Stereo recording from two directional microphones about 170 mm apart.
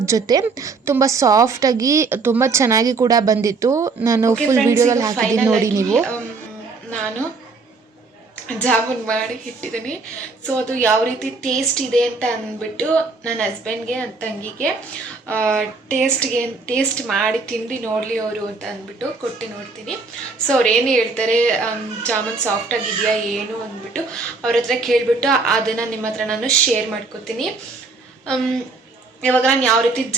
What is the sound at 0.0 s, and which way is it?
A woman's voice, 20° right (ahead or behind).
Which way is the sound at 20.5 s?
5° left (ahead or behind).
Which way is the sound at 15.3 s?
5° left (ahead or behind).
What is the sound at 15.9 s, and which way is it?
A woman's voice, 5° left (ahead or behind).